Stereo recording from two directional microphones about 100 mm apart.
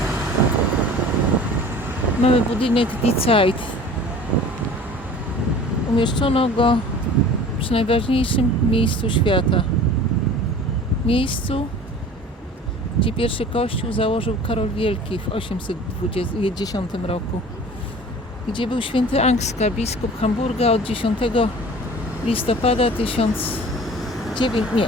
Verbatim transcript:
Mamy budynek Die Zeit. Umieszczono go przy najważniejszym miejscu świata. Miejscu, gdzie pierwszy kościół założył Karol Wielki w osiemset dziesiątym roku. Gdzie był święty Angska, biskup Hamburga od dziesiątego listopada tysiąc dziewięćset, nie,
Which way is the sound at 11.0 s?
60° left (ahead or behind).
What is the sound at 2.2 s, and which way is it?
Speech, 65° left (ahead or behind).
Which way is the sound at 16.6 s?
40° left (ahead or behind).